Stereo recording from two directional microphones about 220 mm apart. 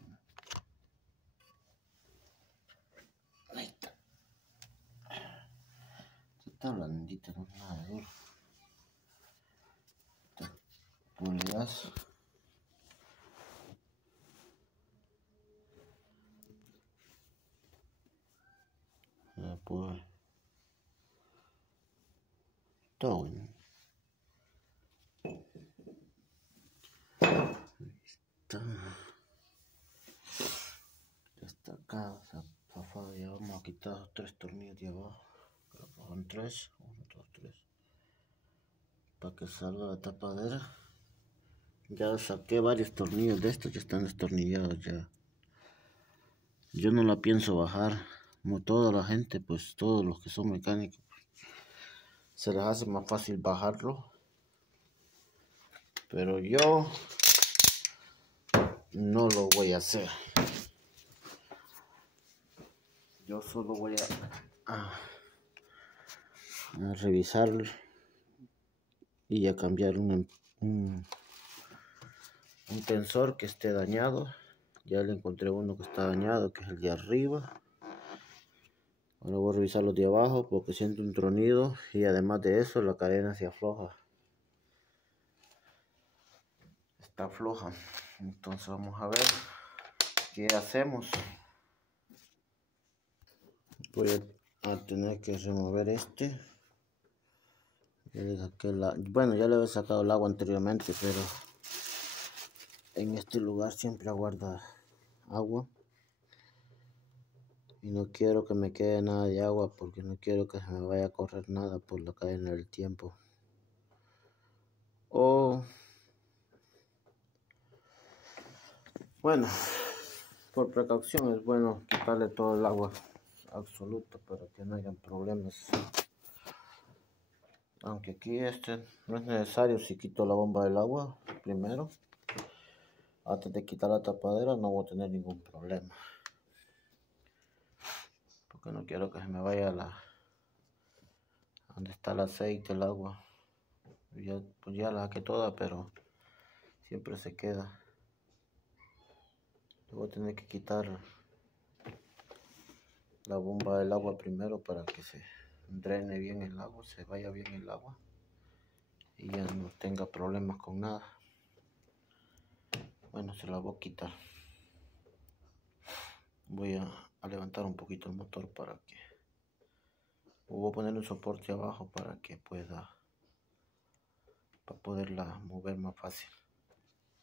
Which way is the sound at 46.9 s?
5° right (ahead or behind).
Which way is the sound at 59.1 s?
15° right (ahead or behind).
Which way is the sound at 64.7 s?
10° right (ahead or behind).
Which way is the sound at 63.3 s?
15° left (ahead or behind).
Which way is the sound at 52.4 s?
20° right (ahead or behind).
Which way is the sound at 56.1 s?
15° right (ahead or behind).